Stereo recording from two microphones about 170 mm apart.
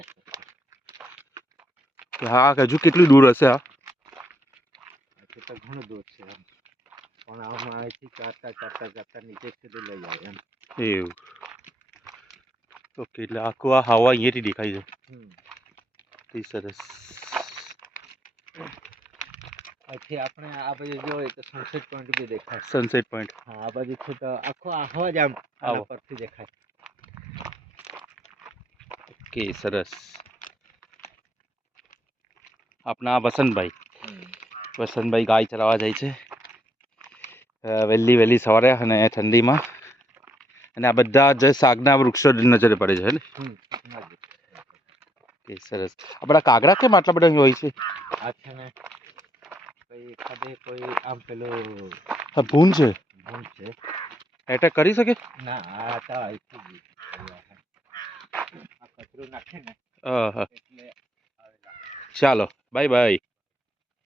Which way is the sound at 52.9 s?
10° right (ahead or behind).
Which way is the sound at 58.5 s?
15° right (ahead or behind).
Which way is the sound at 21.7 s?
70° right (ahead or behind).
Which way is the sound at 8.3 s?
65° right (ahead or behind).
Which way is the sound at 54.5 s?
15° left (ahead or behind).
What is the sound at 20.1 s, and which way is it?
Speech, 75° right (ahead or behind).